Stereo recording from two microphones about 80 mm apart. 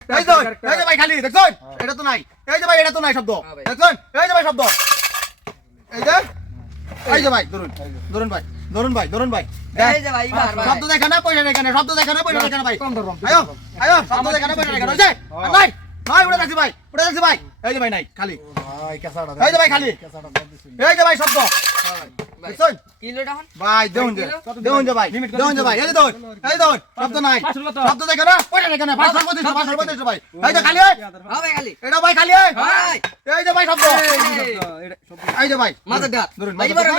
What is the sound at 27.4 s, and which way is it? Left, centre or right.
Speech, left.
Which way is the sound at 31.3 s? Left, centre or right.
Left.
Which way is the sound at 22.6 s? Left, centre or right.
Left.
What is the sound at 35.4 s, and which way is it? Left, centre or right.
A man's voice, left.